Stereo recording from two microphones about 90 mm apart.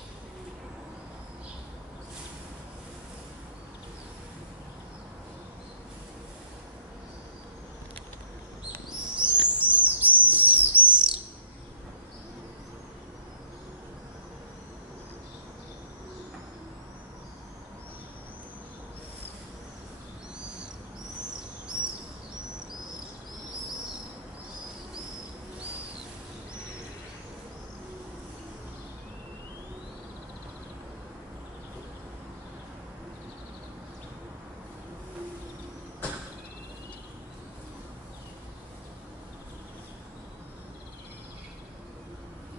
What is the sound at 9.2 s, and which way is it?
Bird, 15° right (ahead or behind).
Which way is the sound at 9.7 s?
15° right (ahead or behind).